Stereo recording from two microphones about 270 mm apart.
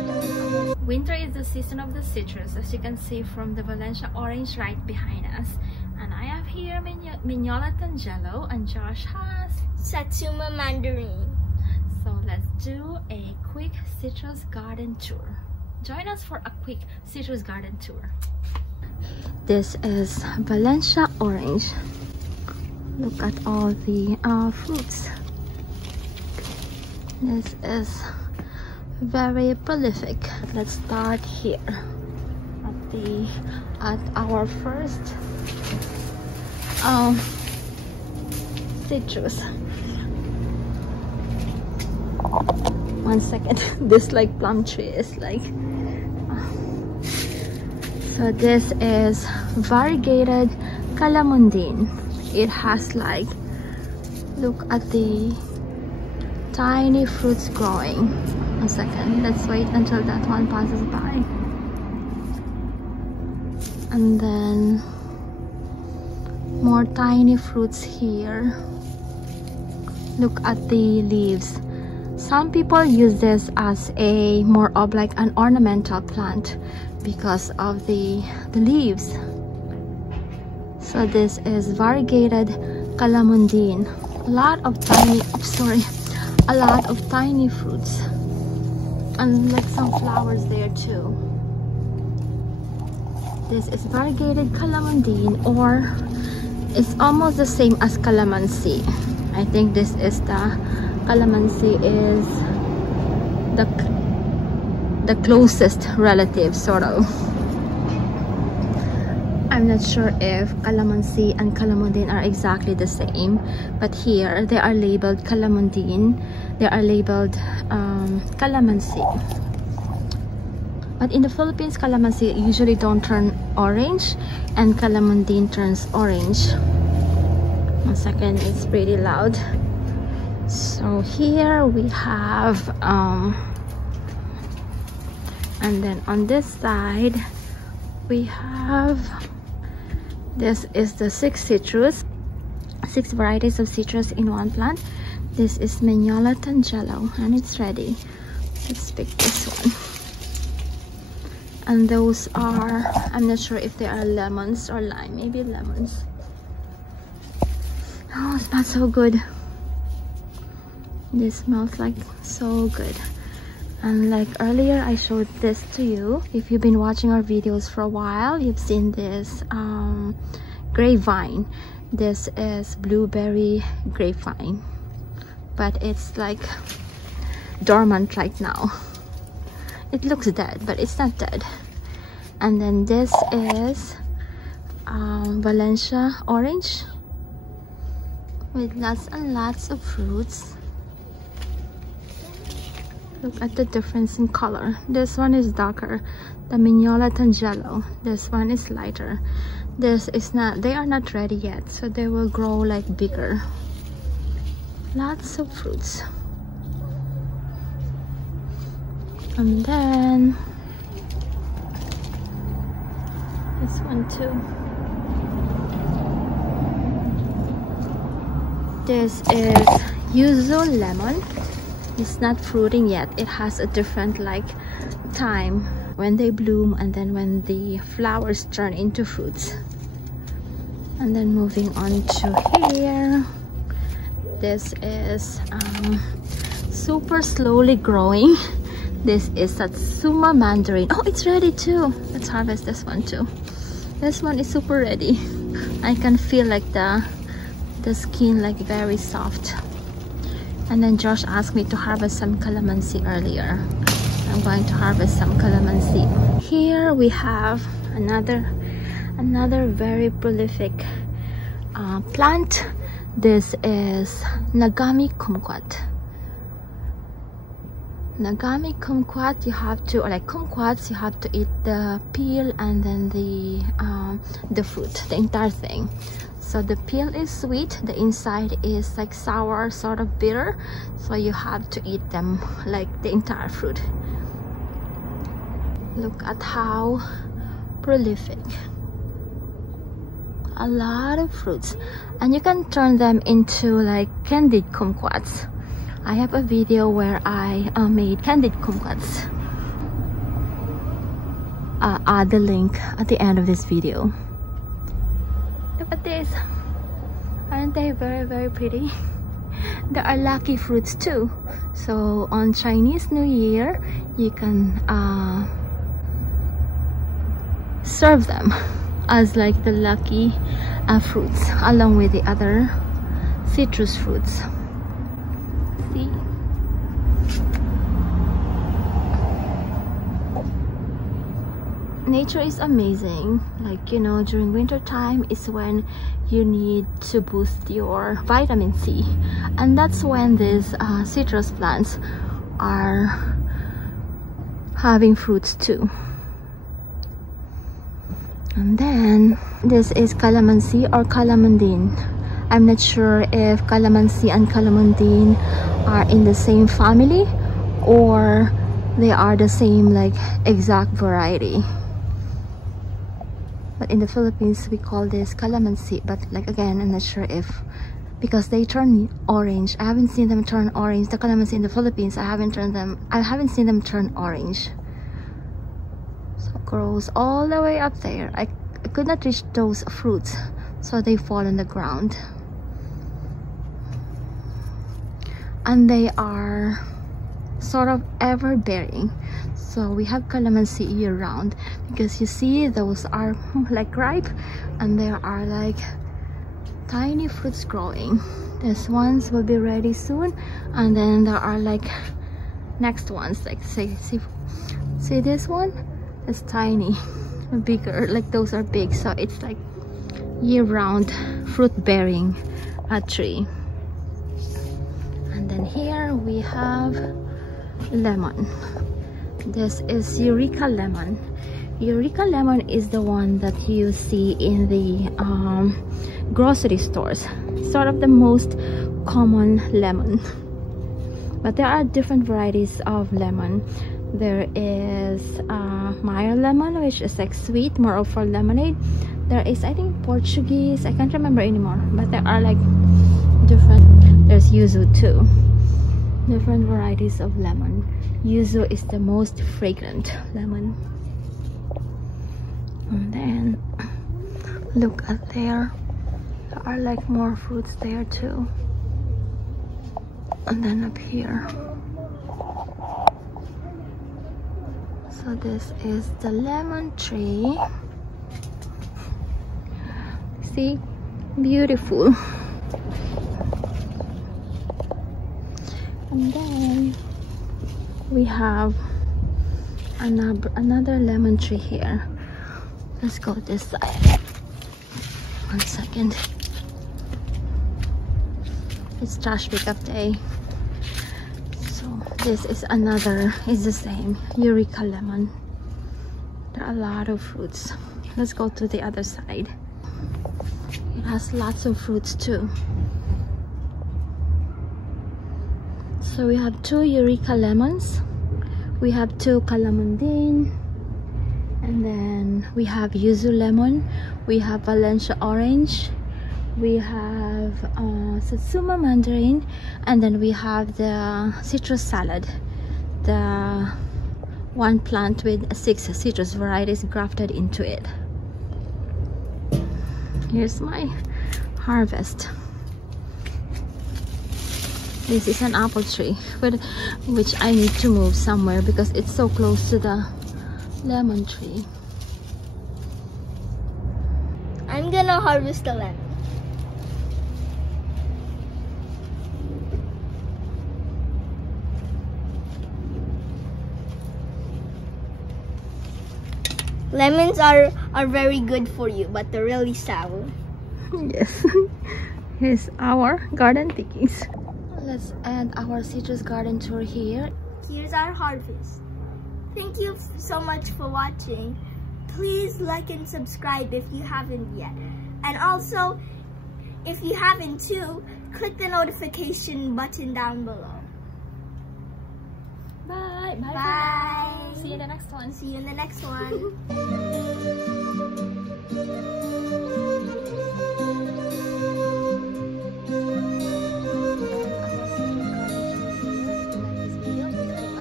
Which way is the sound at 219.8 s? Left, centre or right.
Centre.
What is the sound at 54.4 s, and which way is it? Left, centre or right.
A woman's voice, centre.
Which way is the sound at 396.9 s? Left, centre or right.
Centre.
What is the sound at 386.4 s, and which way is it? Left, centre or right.
Speech, centre.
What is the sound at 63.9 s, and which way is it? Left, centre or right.
A woman's voice, centre.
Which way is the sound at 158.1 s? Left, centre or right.
Centre.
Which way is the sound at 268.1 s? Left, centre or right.
Centre.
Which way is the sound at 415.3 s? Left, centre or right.
Centre.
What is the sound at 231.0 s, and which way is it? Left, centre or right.
A woman's voice, centre.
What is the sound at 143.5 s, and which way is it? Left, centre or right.
A woman's voice, centre.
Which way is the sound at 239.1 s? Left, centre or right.
Centre.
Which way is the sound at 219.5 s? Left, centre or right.
Centre.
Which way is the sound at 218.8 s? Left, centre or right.
Centre.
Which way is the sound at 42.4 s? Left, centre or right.
Centre.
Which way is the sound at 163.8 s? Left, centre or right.
Centre.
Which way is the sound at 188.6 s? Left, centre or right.
Centre.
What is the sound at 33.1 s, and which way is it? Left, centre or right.
A woman's voice, centre.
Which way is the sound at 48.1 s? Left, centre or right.
Centre.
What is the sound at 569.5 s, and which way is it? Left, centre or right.
A woman's voice, centre.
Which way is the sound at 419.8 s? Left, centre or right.
Centre.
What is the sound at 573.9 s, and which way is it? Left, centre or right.
A woman's voice, centre.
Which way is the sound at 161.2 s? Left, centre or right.
Centre.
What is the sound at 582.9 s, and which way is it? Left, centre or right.
A woman's voice, centre.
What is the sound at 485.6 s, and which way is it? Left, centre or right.
Speech, centre.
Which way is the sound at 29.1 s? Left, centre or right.
Centre.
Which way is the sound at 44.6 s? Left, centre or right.
Centre.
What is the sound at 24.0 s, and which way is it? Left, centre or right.
Speech, centre.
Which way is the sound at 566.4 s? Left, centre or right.
Centre.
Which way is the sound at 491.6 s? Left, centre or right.
Centre.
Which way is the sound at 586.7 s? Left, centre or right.
Centre.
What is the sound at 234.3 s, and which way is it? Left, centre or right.
A woman's voice, centre.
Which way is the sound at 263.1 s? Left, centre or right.
Centre.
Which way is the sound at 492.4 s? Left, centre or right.
Centre.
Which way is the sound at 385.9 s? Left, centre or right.
Centre.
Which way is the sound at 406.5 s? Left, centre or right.
Centre.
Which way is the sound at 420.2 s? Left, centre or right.
Centre.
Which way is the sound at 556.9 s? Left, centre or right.
Centre.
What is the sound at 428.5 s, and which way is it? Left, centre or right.
Music, centre.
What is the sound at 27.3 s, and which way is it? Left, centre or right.
A woman's voice, centre.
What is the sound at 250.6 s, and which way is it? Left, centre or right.
A woman's voice, centre.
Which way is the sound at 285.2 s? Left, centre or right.
Centre.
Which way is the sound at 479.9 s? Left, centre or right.
Centre.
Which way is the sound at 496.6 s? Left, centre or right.
Centre.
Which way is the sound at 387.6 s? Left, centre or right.
Centre.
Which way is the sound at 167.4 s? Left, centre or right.
Centre.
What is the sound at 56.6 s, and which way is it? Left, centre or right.
A woman's voice, centre.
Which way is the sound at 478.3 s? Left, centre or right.
Centre.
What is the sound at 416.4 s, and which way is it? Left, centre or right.
A woman's voice, centre.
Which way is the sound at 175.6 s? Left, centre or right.
Centre.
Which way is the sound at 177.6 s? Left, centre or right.
Centre.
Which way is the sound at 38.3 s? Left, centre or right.
Centre.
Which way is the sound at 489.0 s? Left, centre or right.
Centre.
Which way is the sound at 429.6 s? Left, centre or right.
Centre.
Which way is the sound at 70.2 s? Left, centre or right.
Centre.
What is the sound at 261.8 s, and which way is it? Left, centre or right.
A woman's voice, centre.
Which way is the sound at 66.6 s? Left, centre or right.
Centre.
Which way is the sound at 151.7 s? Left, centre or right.
Centre.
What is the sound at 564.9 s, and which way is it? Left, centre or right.
A woman's voice, centre.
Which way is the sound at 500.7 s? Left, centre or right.
Centre.